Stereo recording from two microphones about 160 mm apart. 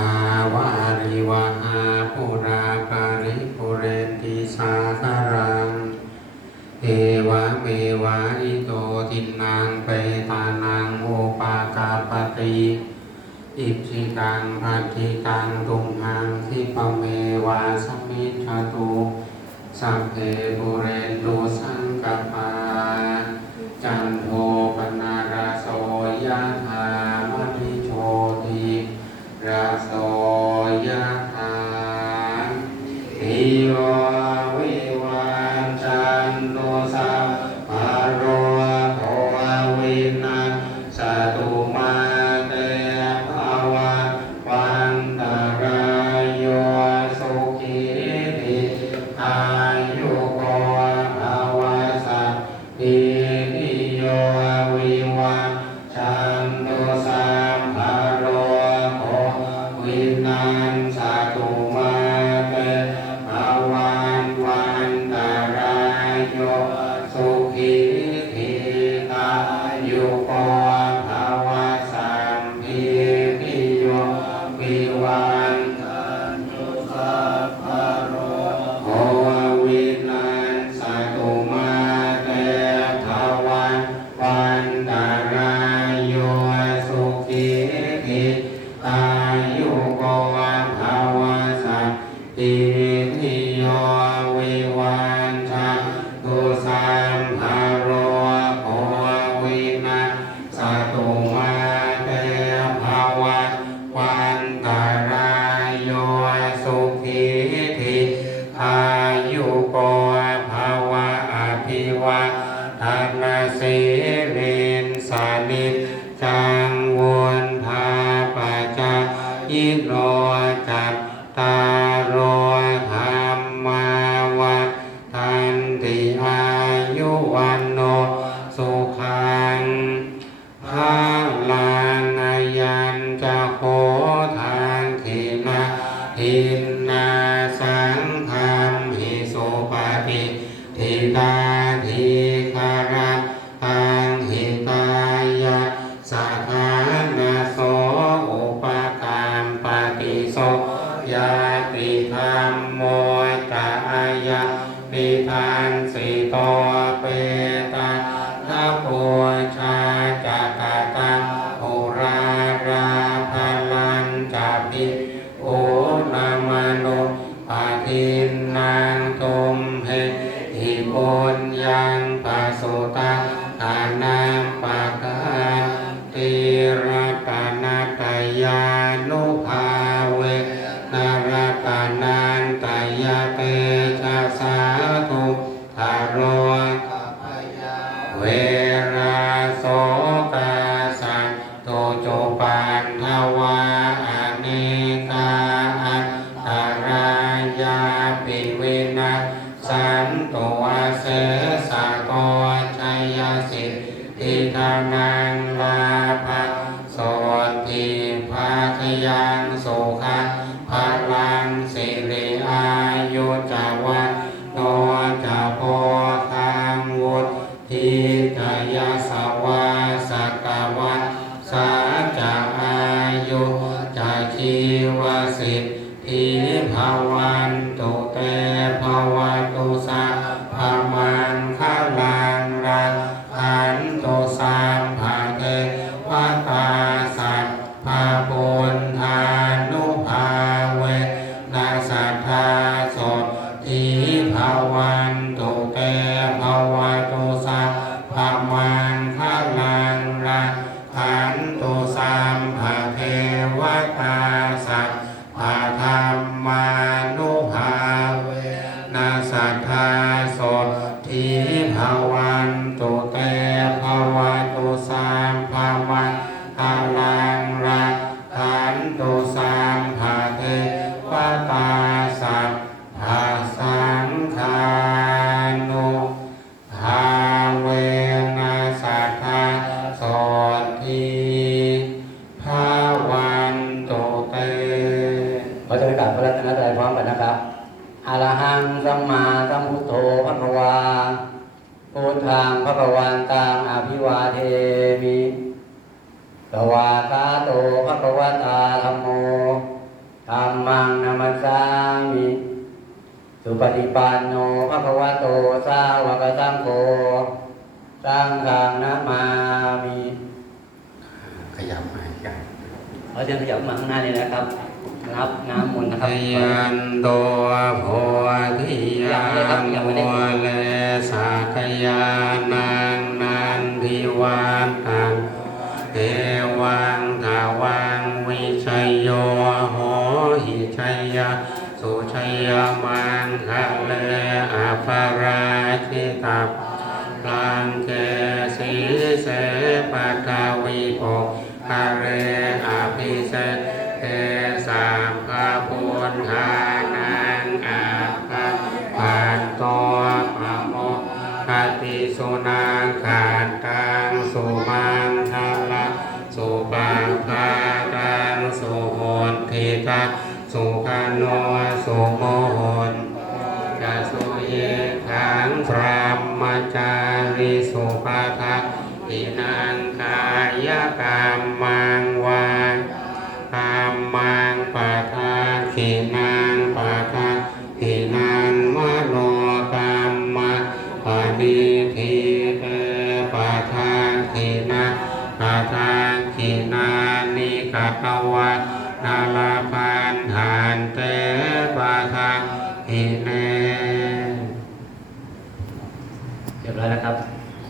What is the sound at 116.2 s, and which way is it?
Mantra, 15° left (ahead or behind).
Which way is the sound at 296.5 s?
25° left (ahead or behind).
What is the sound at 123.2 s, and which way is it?
Music, 15° left (ahead or behind).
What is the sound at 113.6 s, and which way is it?
Mantra, 10° left (ahead or behind).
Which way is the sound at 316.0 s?
Centre (ahead or behind).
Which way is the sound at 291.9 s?
25° left (ahead or behind).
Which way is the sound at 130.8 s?
15° left (ahead or behind).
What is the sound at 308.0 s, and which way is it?
Mantra, 30° left (ahead or behind).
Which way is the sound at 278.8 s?
20° left (ahead or behind).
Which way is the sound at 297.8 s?
25° left (ahead or behind).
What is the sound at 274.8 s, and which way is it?
Music, 20° left (ahead or behind).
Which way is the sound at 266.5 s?
25° left (ahead or behind).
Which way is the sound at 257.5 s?
20° left (ahead or behind).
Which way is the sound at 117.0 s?
10° left (ahead or behind).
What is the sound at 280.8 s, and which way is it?
Mantra, 25° left (ahead or behind).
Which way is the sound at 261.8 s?
20° left (ahead or behind).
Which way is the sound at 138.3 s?
20° left (ahead or behind).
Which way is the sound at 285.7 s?
20° left (ahead or behind).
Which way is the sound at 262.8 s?
25° left (ahead or behind).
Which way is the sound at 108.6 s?
15° left (ahead or behind).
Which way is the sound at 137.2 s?
10° left (ahead or behind).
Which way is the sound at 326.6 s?
5° left (ahead or behind).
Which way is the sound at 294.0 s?
25° left (ahead or behind).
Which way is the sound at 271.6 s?
25° left (ahead or behind).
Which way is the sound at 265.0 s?
25° left (ahead or behind).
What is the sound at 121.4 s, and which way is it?
Mantra, 15° left (ahead or behind).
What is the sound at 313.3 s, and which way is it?
Speech, 15° left (ahead or behind).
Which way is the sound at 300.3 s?
25° left (ahead or behind).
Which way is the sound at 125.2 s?
20° left (ahead or behind).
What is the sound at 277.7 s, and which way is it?
Music, 20° left (ahead or behind).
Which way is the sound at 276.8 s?
20° left (ahead or behind).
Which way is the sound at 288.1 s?
25° left (ahead or behind).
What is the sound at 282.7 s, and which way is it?
Music, 25° left (ahead or behind).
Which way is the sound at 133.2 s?
25° left (ahead or behind).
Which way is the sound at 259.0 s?
20° left (ahead or behind).